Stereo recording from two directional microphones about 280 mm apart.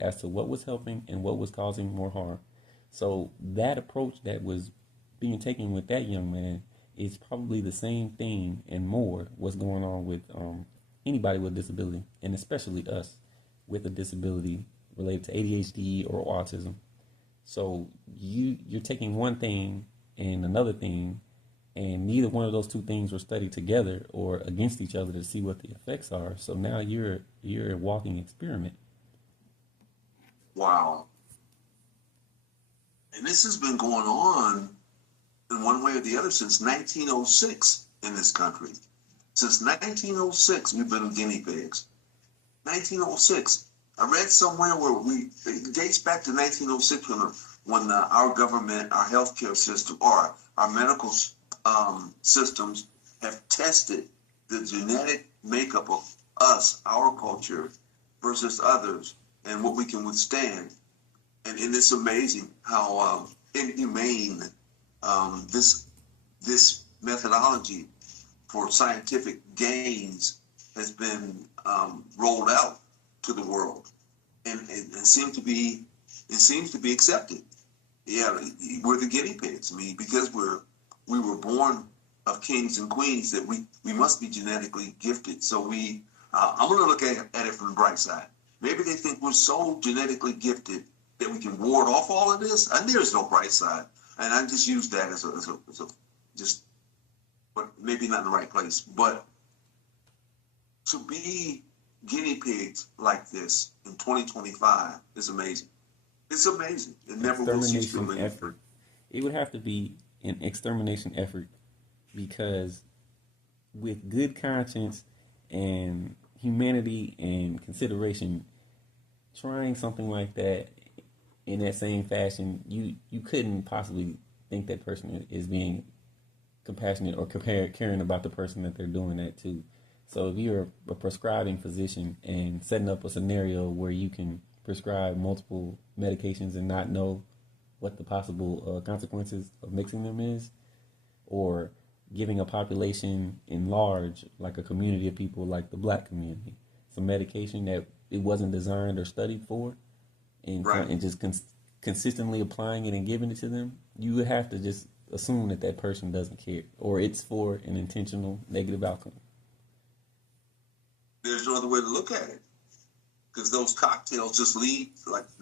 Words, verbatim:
as to what was helping and what was causing more harm. So that approach that was being taken with that young man is probably the same thing and more what's going on with um, anybody with a disability, and especially us with a disability related to A D H D or autism. So you, you're taking one thing and another thing, and neither one of those two things were studied together or against each other to see what the effects are. So now you're you're a walking experiment. Wow. And this has been going on in one way or the other since nineteen oh six in this country. Since nineteen oh six, we've been guinea pigs. nineteen oh six. I read somewhere where we, it dates back to nineteen oh six when, when uh, our government, our healthcare system, or our medical um, systems have tested the genetic makeup of us, our culture, versus others, and what we can withstand. And, and it's amazing how um, inhumane um, this this methodology for scientific gains has been um, rolled out to the world, and it, it seems to be it seems to be accepted. Yeah, we're the guinea pigs. I mean, because we're we were born of kings and queens, that we we must be genetically gifted. So we, uh, I'm going to look at it, at it from the bright side. Maybe they think we're so genetically gifted that we can ward off all of this, and there's no bright side. And I just use that as a, as a, as a just, but maybe not in the right place. But to be guinea pigs like this in twenty twenty-five is amazing. It's amazing. It never will cease to be effort. It would have to be an extermination effort, because with good conscience and humanity and consideration, trying something like that in that same fashion, you you couldn't possibly think that person is being compassionate or compare, caring about the person that they're doing that to. So if you're a prescribing physician and setting up a scenario where you can prescribe multiple medications and not know what the possible uh, consequences of mixing them is, or giving a population in large, like a community of people like the black community, some medication that it wasn't designed or studied for, and, right. and just cons- consistently applying it and giving it to them, you would have to just assume that that person doesn't care, or it's for an intentional negative outcome. There's no other way to look at it, because those cocktails just lead, like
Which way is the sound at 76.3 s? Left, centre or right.
Left.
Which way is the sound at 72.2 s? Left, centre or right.
Left.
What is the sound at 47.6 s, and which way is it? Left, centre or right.
Speech, left.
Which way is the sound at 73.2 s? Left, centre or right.
Left.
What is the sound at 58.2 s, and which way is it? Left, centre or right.
Speech, left.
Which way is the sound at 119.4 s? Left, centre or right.
Centre.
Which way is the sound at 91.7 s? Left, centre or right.
Left.